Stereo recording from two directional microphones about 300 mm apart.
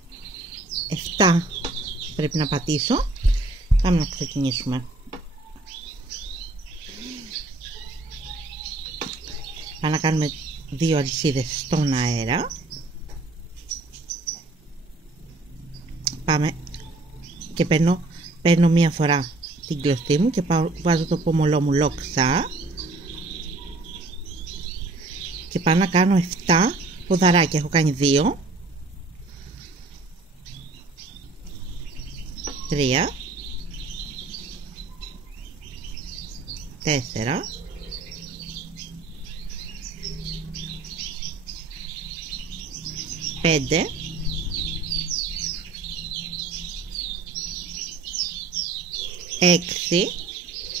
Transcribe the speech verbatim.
επτά πρέπει να πατήσω. Πάμε να ξεκινήσουμε. Πάμε να κάνουμε δύο αλυσίδες στον αέρα. Πάμε και παίρνω, παίρνω μία φορά την κλωστή μου και πάω, βάζω το πόμολό μου λόξα και πάω να κάνω επτά ποδαράκια. Έχω κάνει δύο, τρία, τέσσερα, πέντε, έξι,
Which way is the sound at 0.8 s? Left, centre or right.
Centre.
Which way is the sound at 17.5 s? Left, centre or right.
Centre.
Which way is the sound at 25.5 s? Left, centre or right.
Centre.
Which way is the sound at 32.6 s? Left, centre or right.
Centre.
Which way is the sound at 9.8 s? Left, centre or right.
Centre.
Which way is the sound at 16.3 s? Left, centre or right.
Centre.